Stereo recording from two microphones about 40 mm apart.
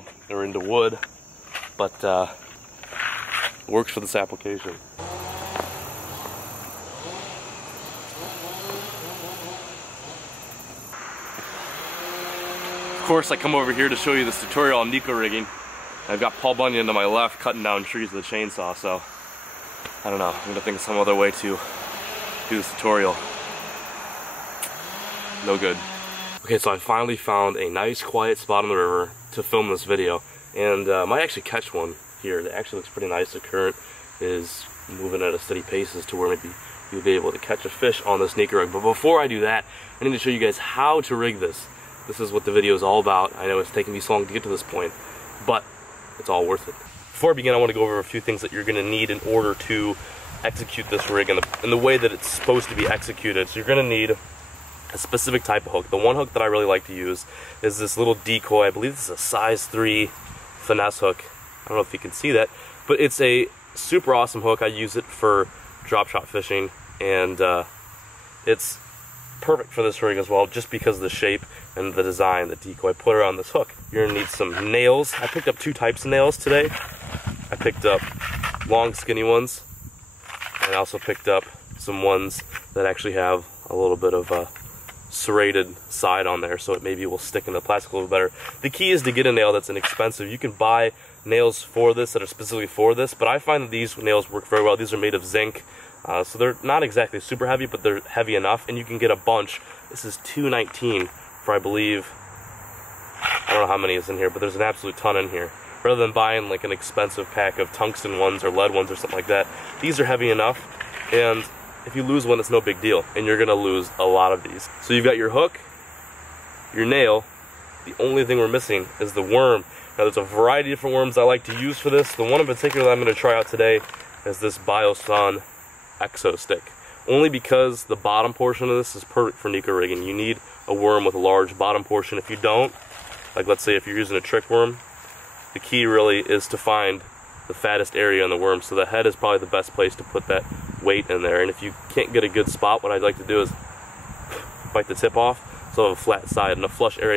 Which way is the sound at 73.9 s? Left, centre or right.
Centre.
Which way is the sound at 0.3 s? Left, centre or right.
Centre.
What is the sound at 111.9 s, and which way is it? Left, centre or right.
Speech, centre.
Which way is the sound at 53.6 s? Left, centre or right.
Right.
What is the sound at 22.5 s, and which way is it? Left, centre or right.
Speech, centre.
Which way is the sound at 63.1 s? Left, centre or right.
Centre.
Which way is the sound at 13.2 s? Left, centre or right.
Centre.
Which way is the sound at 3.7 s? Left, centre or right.
Centre.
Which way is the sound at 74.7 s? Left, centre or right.
Centre.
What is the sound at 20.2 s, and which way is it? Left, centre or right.
Speech, right.